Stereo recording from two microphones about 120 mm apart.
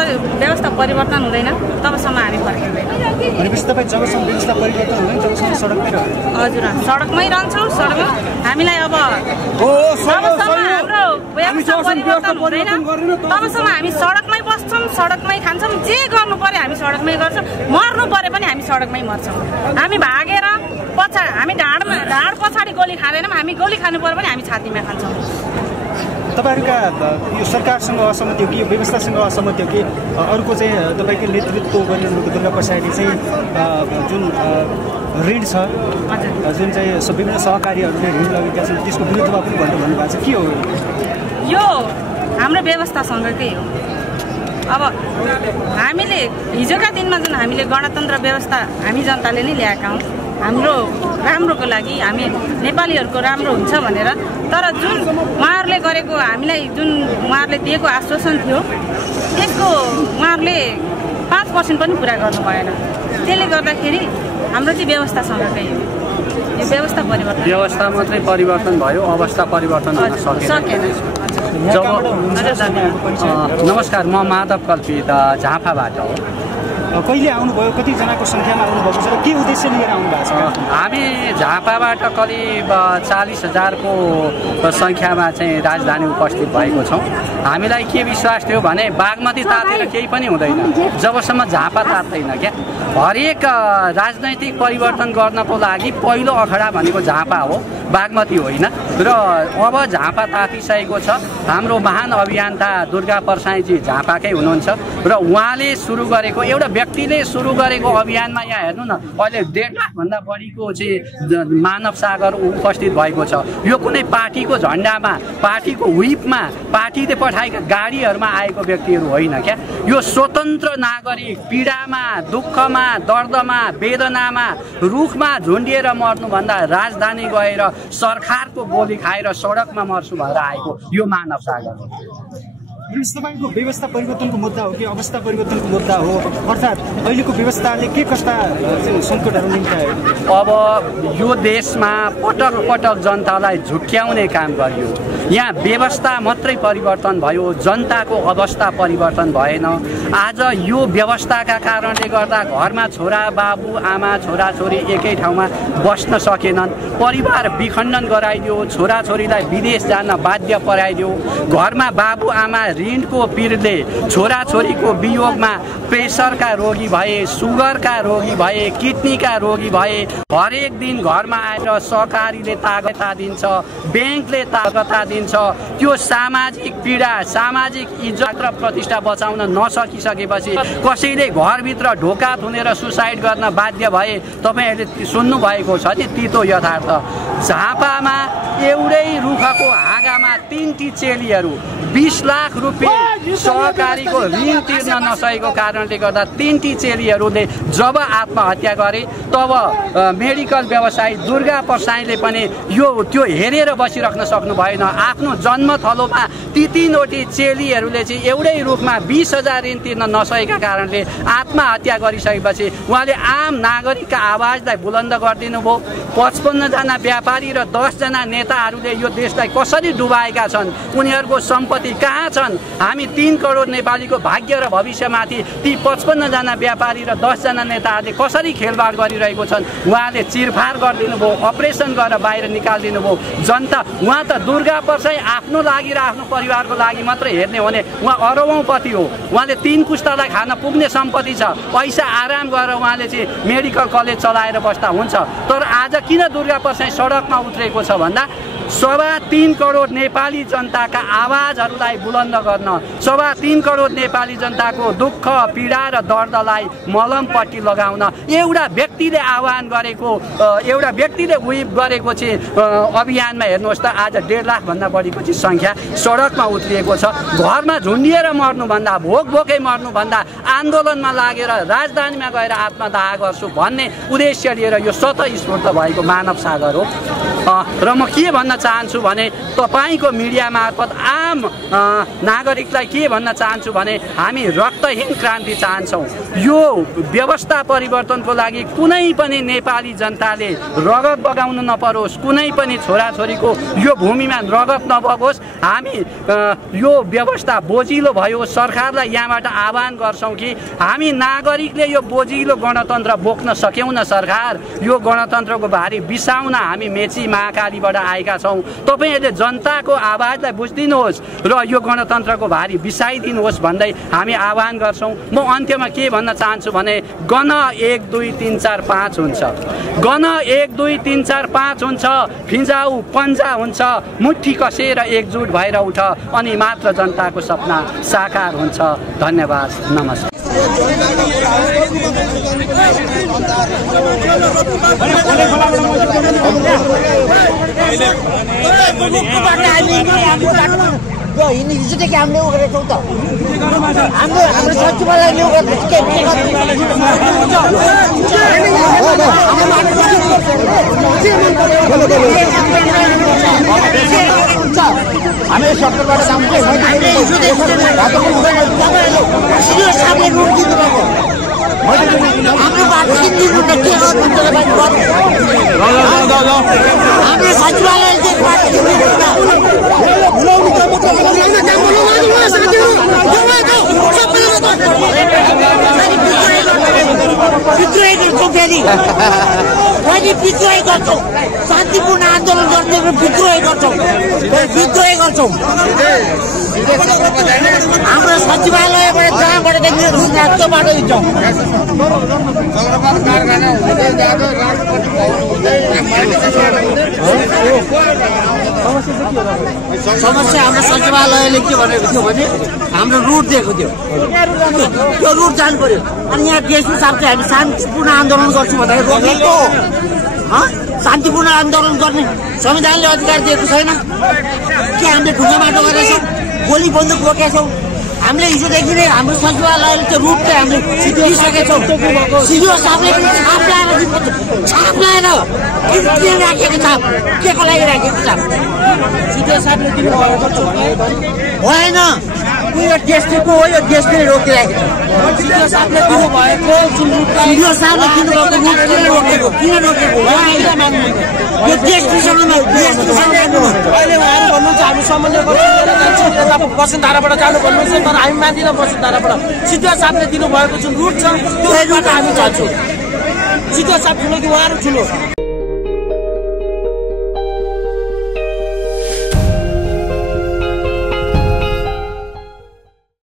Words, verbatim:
व्यवस्था परिवर्तन हुँदैन तबसम्म हामी फर्किँदैन। भनेपछि तपाईँ जबसम्म व्यवस्था परिवर्तन हुँदैन तबसम्म सडकमै रहन्छ? हजुर, सडकमै रहन्छौँ। सडकमा हामीलाई अब जबसम्म हाम्रो व्यवस्था परिवर्तन हुँदैन तबसम्म हामी सडकमै बस्छौँ, सडकमै खान्छौँ। जे गर्नु पर्यो हामी सडकमै गर्छौँ, मर्नु पर्यो पनि हामी सडकमै मर्छौँ। हामी भागेर पछाडि हामी ढाडमा ढाड पछाडि गोली खाँदैनौँ, हामी गोली खानु पर्यो भने हामी छातीमा खान्छौँ। तपाईहरुका यो सरकारसँग असहमति हो कि यो व्यवस्थासँग असहमति हो कि अरूको चाहिँ तपाईको नेतृत्व गरिरहनु दुर्गा प्रसादले चाहिँ जुन ऋण छ जुन चाहिँ विभिन्न सहकारीहरूले ऋण लगेका छन् त्यसको विरुद्धमा पनि भन्नु भन्नुभएको छ, के हो यो? हाम्रो व्यवस्थासँगकै हो। अब हामीले हिजोका दिनमा जुन हामीले गणतन्त्र व्यवस्था हामी जनताले नै ल्याएका हौँ हाम्रो राम्रोको लागि, हामी नेपालीहरूको राम्रो हुन्छ भनेर। तर जुन उहाँहरूले गरेको हामीलाई जुन उहाँहरूले दिएको आश्वासन थियो त्यसको उहाँहरूले पाँच पर्सेन्ट पनि पुरा गर्नु भएन। त्यसले गर्दाखेरि हाम्रो चाहिँ व्यवस्थासँगकै हो। यो व्यवस्था परिवर्तन व्यवस्था मात्रै परिवर्तन भयो, अवस्था परिवर्तन हुन सकेन। जब नमस्कार, म माधव कल्पित झापाबाट हो। कहिले आउनुभयो? कतिजनाको सङ्ख्यामा आउनुभएको छ र के उद्देश्य लिएर आउनु भएको छ? हामी झापाबाट करिब चालिस हजारको सङ्ख्यामा चाहिँ राजधानी उपस्थित भएको छौँ। हामीलाई के विश्वास थियो भने बागमती तातेर केही पनि हुँदैन जबसम्म झापा तात्दैन। क्या हरेक राजनैतिक परिवर्तन गर्नको लागि पहिलो अखडा भनेको झापा हो, बागमती होइन। र अब झापा तातिसकेको छ। हाम्रो महान अभियन्ता दुर्गा प्रसाईजी झापाकै हुनुहुन्छ र उहाँले सुरु गरेको एउटा व्यक्तिले सुरु गरेको अभियानमा यहाँ हेर्नु न अहिले डेढ लाखभन्दा बढीको चाहिँ मानव सागर उपस्थित भएको छ। यो कुनै पार्टीको झन्डामा, पार्टीको व्हिपमा, पार्टीले पठाएका गाडीहरूमा आएको व्यक्तिहरू होइन। क्या यो स्वतन्त्र नागरिक पीडामा, दुःखमा, दर्दमा, वेदनामा, रुखमा झुन्डिएर मर्नुभन्दा राजधानी गएर सरकारको गोली खाएर सडकमा मर्छु भएर आएको यो मानव सागर हो। तपाईँको व्यवस्था परिवर्तनको मुद्दा हो कि अवस्था परिवर्तनको मुद्दा हो? अर्थात् अहिलेको व्यवस्थाले के कस्ता सङ्कटहरू निम्त्यायो? अब यो देशमा पटक पटक जनतालाई झुक्क्याउने काम गरियो। यहाँ व्यवस्था मात्रै परिवर्तन भयो, जनताको अवस्था परिवर्तन भएन। आज यो व्यवस्थाका कारणले गर्दा घरमा छोरा बाबु आमा छोराछोरी एकै ठाउँमा बस्न सकेनन्, परिवार विखण्डन गराइदियो, छोराछोरीलाई विदेश जान बाध्य पराइदियो। घरमा बाबु आमा ऋणको पीडले छोराछोरीको वियोगमा प्रेसरका रोगी भए, सुगरका रोगी भए, किडनीका रोगी भए। हरेक दिन घरमा आएर सहकारीले तागता दिन्छ, ब्याङ्कले तागता दिन्छ। त्यो सामाजिक पीडा, सामाजिक इज्जत र प्रतिष्ठा बचाउन नसकिसकेपछि कसैले घरभित्र ढोका थुनेर सुसाइड गर्न बाध्य भए। तपाईँहरूले सुन्नुभएको छ नि तितो यथार्थ। झापामा एउटै रुखको हाँगामा तीनटी चेलीहरू बीस लाख रुपियाँ सहकारीको ऋण तिर्न नसकेको कारणले गर्दा तीनटी चेलीहरूले जब आत्महत्या गरे तब मेडिकल व्यवसायी दुर्गा प्रसाईले पनि यो त्यो हेरेर बसिराख्न सक्नु भएन। आफ्नो जन्मथलोमा ती तीनवटी चेलीहरूले चाहिँ एउटै रुखमा बीस हजार ऋण तिर्न नसकेका कारणले आत्महत्या गरिसकेपछि उहाँले आम नागरिकका आवाजलाई बुलन्द गरिदिनु भयो। पचपन्नजना व्यापारी र दसजना नेताहरूले यो देशलाई कसरी डुबाएका छन्, उनीहरूको सम्पत्ति कहाँ छन्? हामी तीन करोड नेपालीको भाग्य र भविष्यमाथि ती पचपन्नजना व्यापारी र दसजना नेताहरूले कसरी खेलबाड गरिरहेको छन् उहाँले चिरफार गरिदिनु भयो, अपरेसन गरेर बाहिर निकालिदिनु भयो। जनता उहाँ त दुर्गा प्रसाई आफ्नो लागि र आफ्नो परिवारको लागि मात्रै हेर्ने हो भने उहाँ अरबौँपति हो। उहाँले तीन पुस्तालाई खान पुग्ने सम्पत्ति छ, पैसा आराम गरेर उहाँले चाहिँ मेडिकल कलेज चलाएर बस्दा हुन्छ। तर आज किन दुर्गा प्रसाई सडकमा उत्रेको छ भन्दा सवा तीन करोड नेपाली जनताका आवाजहरूलाई बुलन्द गर्न, सवा तीन करोड नेपाली जनताको दुःख पीडा र दर्दलाई मलमपट्टि लगाउन एउटा व्यक्तिले आह्वान गरेको, एउटा व्यक्तिले विप गरेको चाहिँ अभियानमा हेर्नुहोस् त आज डेढ लाख भन्दा बढीको चाहिँ संख्या सडकमा उत्रिएको छ। घरमा झुन्डिएर मर्नुभन्दा, भोक भोकै मर्नुभन्दा आन्दोलनमा लागेर राजधानीमा गएर आत्मदाह गर्छु भन्ने उद्देश्य लिएर यो स्वतःस्फूर्त भएको मानव सागर हो। र म के भन्न चाहन्छु भने तपाईको मिडिया मार्फत आम नागरिकलाई के भन्न चाहन्छु भने हामी रक्तहीन क्रान्ति चाहन्छौँ। यो व्यवस्था परिवर्तनको लागि कुनै पनि नेपाली जनताले रगत बगाउनु नपरोस्, कुनै पनि छोराछोरीको यो भूमिमा रगत नबगोस्। हामी यो व्यवस्था बोजिलो भयो, सरकारलाई यहाँबाट आह्वान गर्छौँ कि हामी नागरिकले यो बोजिलो गणतन्त्र बोक्न सक्यौँ न। सरकार यो गणतन्त्रको भारी बिसाउन हामी मेची महाकालीबाट आएका छौँ। तपाईहरुले जनताको आवाजलाई बुझ्दिनुहोस् र यो गणतन्त्रको भारी बिसाइदिनुहोस् भन्दै हामी आह्वान गर्छौँ। म अन्त्यमा के भन्न चाहन्छु भने गण एक दुई तीन चार पाँच हुन्छ, गण एक दुई तीन चार पाँच हुन्छ, फिजाउ पन्जा हुन्छ, मुट्ठी कसेर एकजुट भएर उठ अनि मात्र जनताको सपना साकार हुन्छ। धन्यवाद, नमस्कार। हामीले उ गरेछौँ त हाम्रो हाम्रो सचिवालय यो गर्छ के हामी सरकारबाट जान्छौँ सामने रोड दिनुभएको हाम्रो बाटो किन्नु के गर्नु तपाईँ हाम्रो सचिवालय चाहिँ बाटो विद्रोही गर्छौँ, शान्तिपूर्ण आन्दोलन गर्ने विद्रोही गर्छौँ, विद्रोही गर्छौँ। हाम्रो सचिवालयबाट जहाँबाट देखिने रास्तोबाट हिँड्छौँ। समस्या हाम्रो सचिवालयले के भनेको थियो भने हाम्रो रुट दिएको थियो, त्यो रुट जानु पर्यो। अनि यहाँ देशको साथै हामी शान्तिपूर्ण आन्दोलन गर्छौँ भन्दाखेरि रोकेको, शान्तिपूर्ण आन्दोलन गर्ने संविधानले अधिकार दिएको छैन कि हामीले ढुङ्गा माटो गरेछौँ, गोली बन्दुक बोकेका छौँ। हामीले हिजोदेखि नै हाम्रो सचिवालयले त्यो रुट चाहिँ हामीले सिधिसकेका छौँ। सिडिओ साहबले छाप ल्याएर छाप ल्याएर के राखेको छाप, के को लागि राखेको छाप सिडिओ साहबले भएन। यो देशको हो, यो देशले रोकिराखेको छ। सिडिओ साहबले दिनुभएको सिडिओ साहबले दिनुभएको रुट किन रोकेको, किन रोकेको यो देश किसानमा देश किसानमा अहिले उहाँले भन्नुहुन्छ हामी समन्वय गर्छौँ वसुन्धराबाट जानु भन्नुहुन्छ, तर हामी मान्दिनँ वसुन्धराबाट। सिडिओ साहबले दिनुभएको जुन रुट छ त्यो रुट हामी चल्छौँ। सिडिओ साहब ठुलो कि उहाँहरू ठुलो?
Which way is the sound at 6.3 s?
5° right (ahead or behind).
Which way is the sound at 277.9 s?
5° right (ahead or behind).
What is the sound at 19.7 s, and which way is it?
Speech, 15° right (ahead or behind).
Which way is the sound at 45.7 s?
10° right (ahead or behind).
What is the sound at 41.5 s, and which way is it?
Speech, 10° right (ahead or behind).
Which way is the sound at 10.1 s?
10° right (ahead or behind).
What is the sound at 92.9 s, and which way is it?
Speech, 10° right (ahead or behind).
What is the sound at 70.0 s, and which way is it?
Speech, 5° right (ahead or behind).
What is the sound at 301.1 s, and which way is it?
Speech, 10° right (ahead or behind).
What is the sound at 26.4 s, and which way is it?
Speech, 25° right (ahead or behind).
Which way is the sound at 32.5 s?
25° right (ahead or behind).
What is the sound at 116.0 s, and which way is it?
Speech, 10° right (ahead or behind).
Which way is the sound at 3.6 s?
20° right (ahead or behind).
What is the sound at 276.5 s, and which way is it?
Speech, 30° right (ahead or behind).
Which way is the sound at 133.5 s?
30° right (ahead or behind).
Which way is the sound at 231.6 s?
10° right (ahead or behind).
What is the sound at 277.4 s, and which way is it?
Speech, 5° right (ahead or behind).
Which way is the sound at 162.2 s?
10° right (ahead or behind).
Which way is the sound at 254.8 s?
20° right (ahead or behind).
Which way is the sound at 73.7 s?
5° right (ahead or behind).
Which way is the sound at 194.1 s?
30° right (ahead or behind).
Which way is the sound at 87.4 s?
10° right (ahead or behind).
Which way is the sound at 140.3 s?
5° right (ahead or behind).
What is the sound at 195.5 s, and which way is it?
A man's voice, 10° right (ahead or behind).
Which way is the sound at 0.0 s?
10° right (ahead or behind).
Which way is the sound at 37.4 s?
25° right (ahead or behind).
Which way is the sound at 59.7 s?
10° right (ahead or behind).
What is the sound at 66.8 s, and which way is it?
Speech, 10° right (ahead or behind).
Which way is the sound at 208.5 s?
10° right (ahead or behind).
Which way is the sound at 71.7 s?
5° right (ahead or behind).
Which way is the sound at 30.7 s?
25° right (ahead or behind).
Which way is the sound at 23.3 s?
5° right (ahead or behind).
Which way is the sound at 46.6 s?
10° right (ahead or behind).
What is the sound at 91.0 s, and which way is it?
Speech, 10° right (ahead or behind).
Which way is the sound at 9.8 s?
20° right (ahead or behind).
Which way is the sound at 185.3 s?
10° right (ahead or behind).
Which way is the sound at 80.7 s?
10° right (ahead or behind).